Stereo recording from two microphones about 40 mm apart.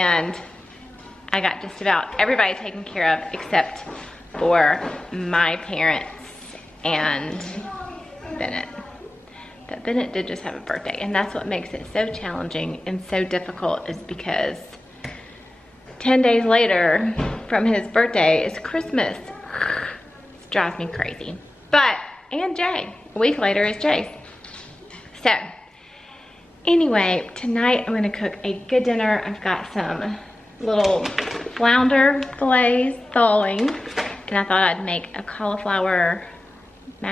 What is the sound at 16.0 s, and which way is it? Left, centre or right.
A woman's voice, left.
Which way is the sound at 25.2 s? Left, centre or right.
Centre.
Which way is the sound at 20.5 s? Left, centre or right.
Centre.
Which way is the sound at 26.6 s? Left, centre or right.
Left.